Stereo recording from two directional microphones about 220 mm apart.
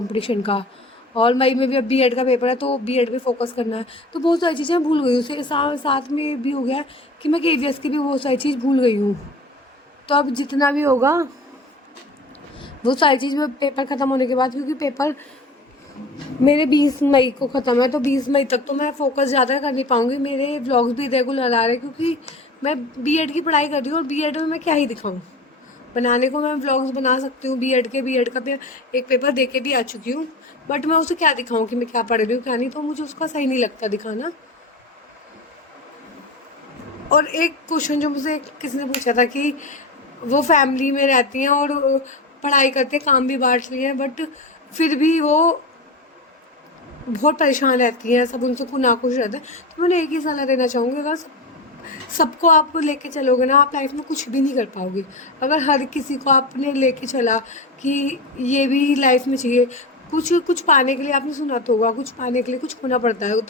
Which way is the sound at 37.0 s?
40° left (ahead or behind).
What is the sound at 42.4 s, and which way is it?
A woman's voice, 35° left (ahead or behind).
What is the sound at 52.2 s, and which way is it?
A woman's voice, 35° left (ahead or behind).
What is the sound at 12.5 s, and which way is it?
A woman's voice, 20° left (ahead or behind).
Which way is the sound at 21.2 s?
25° left (ahead or behind).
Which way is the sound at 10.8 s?
10° right (ahead or behind).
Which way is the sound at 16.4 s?
20° left (ahead or behind).